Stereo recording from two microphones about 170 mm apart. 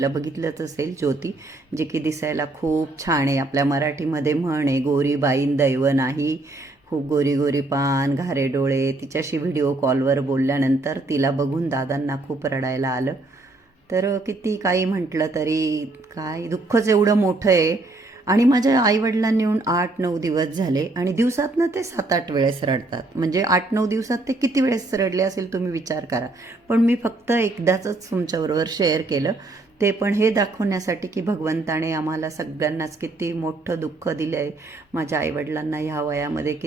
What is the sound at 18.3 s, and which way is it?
A woman's voice, 20° right (ahead or behind).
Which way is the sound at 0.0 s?
20° right (ahead or behind).